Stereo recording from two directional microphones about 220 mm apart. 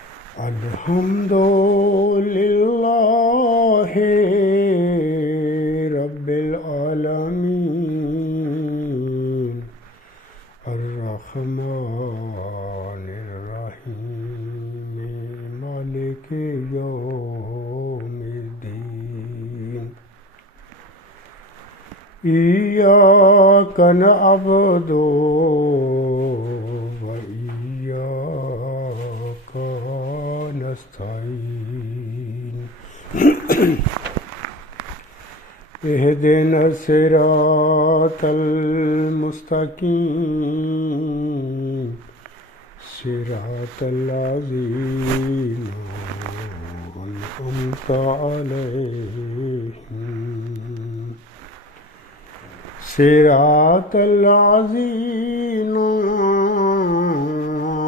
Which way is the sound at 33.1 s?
40° left (ahead or behind).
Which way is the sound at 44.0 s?
40° left (ahead or behind).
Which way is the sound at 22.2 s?
40° left (ahead or behind).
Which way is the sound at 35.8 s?
35° left (ahead or behind).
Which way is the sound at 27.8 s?
35° left (ahead or behind).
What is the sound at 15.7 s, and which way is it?
Mantra, 40° left (ahead or behind).